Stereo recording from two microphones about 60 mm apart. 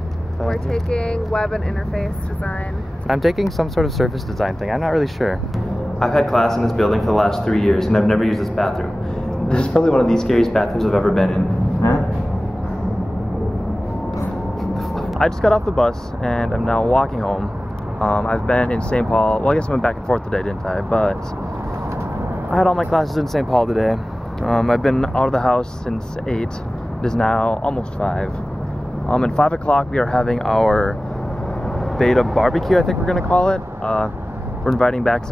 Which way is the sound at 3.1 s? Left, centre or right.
Centre.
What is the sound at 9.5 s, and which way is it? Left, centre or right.
A man's voice, centre.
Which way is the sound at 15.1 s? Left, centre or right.
Centre.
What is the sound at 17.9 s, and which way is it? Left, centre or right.
Speech, centre.